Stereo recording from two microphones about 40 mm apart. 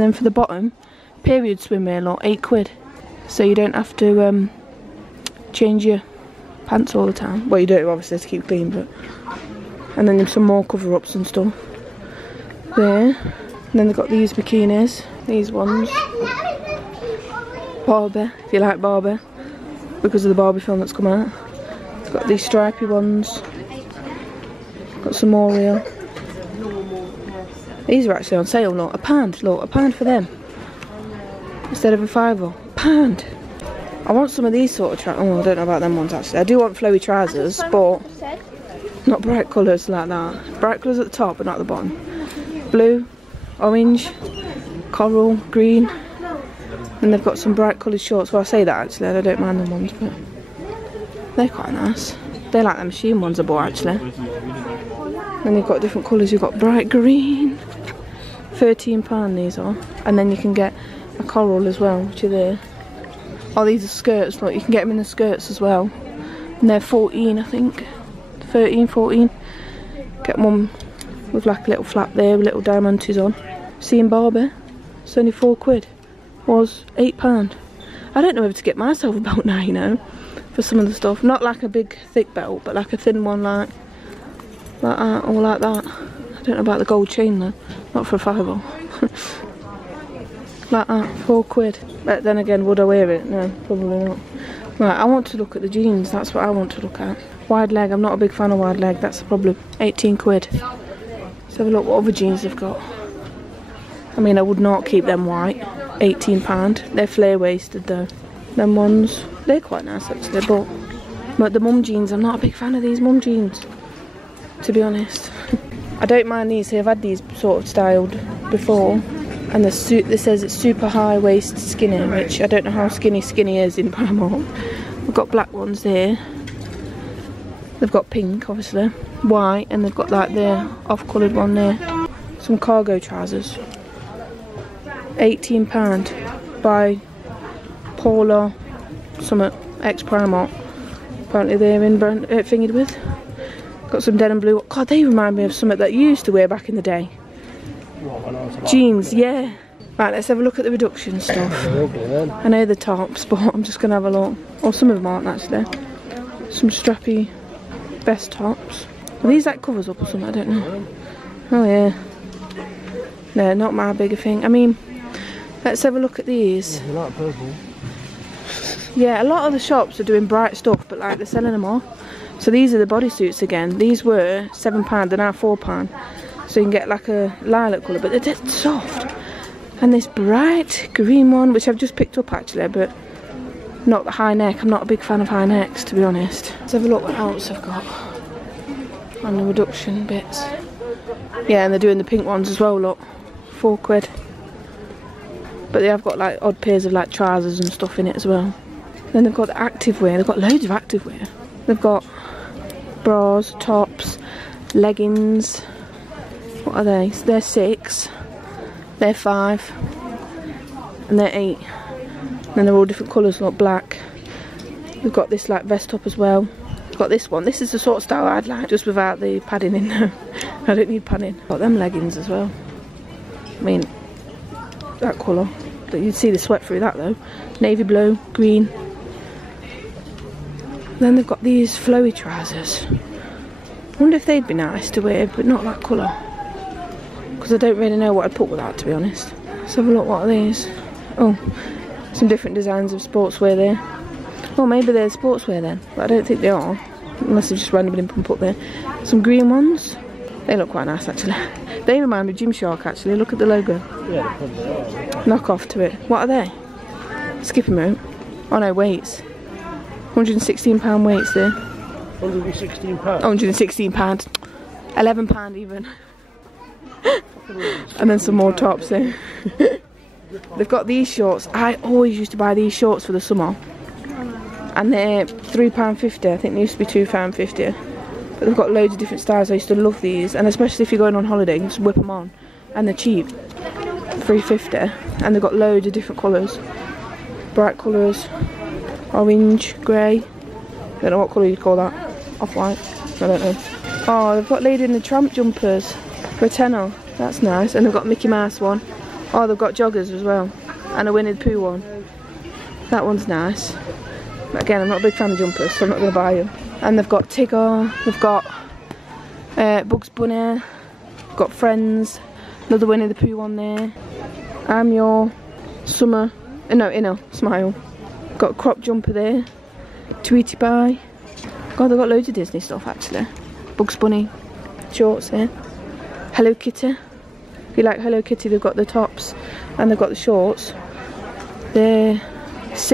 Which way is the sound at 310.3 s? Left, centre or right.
Right.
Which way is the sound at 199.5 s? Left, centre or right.
Centre.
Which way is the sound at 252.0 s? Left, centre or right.
Centre.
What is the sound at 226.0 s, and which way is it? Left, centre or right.
Speech, centre.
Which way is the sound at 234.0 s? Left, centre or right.
Right.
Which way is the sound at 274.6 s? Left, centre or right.
Centre.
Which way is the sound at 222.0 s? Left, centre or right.
Right.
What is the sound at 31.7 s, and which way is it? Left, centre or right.
A woman's voice, centre.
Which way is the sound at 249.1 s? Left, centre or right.
Right.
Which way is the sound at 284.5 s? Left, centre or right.
Centre.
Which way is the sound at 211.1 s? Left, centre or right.
Centre.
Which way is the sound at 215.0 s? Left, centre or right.
Right.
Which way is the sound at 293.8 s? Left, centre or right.
Right.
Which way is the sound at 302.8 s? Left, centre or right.
Centre.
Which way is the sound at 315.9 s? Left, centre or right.
Right.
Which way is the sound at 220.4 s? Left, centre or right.
Right.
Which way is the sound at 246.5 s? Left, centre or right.
Centre.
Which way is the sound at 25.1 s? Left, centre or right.
Right.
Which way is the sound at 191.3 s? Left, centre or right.
Centre.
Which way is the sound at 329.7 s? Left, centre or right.
Centre.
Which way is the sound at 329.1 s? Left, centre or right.
Centre.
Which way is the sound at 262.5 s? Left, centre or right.
Right.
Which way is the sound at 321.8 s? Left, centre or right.
Right.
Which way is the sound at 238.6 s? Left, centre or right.
Centre.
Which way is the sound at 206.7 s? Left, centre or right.
Centre.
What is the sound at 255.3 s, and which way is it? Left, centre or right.
Speech, centre.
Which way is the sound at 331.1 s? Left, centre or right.
Centre.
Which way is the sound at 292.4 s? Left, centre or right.
Right.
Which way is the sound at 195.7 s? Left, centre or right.
Centre.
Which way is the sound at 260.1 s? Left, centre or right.
Centre.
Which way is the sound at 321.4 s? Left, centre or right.
Centre.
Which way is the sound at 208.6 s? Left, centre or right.
Centre.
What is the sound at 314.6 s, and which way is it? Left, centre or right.
Speech, centre.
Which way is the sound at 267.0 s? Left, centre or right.
Centre.